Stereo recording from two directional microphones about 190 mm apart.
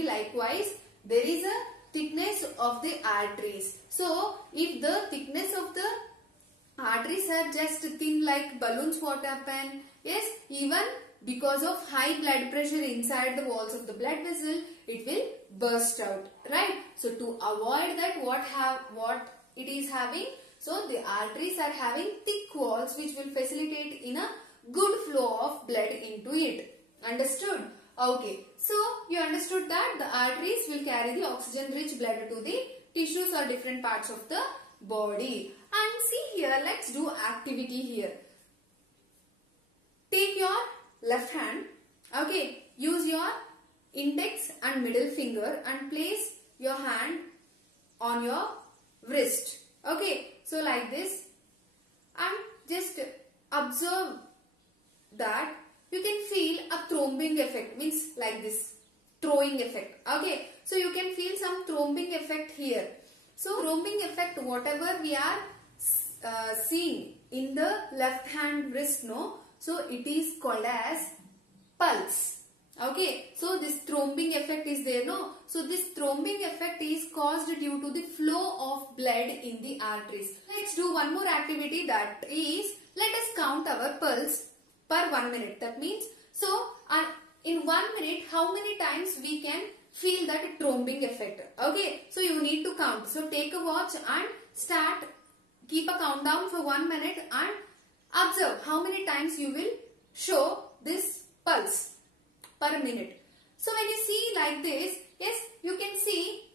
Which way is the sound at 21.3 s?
20° left (ahead or behind).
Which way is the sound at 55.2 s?
15° left (ahead or behind).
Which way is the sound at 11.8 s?
15° left (ahead or behind).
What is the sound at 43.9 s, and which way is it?
A woman's voice, 20° left (ahead or behind).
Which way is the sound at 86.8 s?
20° left (ahead or behind).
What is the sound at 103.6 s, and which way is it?
A woman's voice, 20° left (ahead or behind).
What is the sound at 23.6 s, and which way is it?
A woman's voice, 20° left (ahead or behind).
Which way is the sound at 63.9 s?
15° left (ahead or behind).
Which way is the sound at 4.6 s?
20° left (ahead or behind).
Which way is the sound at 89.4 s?
25° left (ahead or behind).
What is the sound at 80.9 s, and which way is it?
A woman's voice, 20° left (ahead or behind).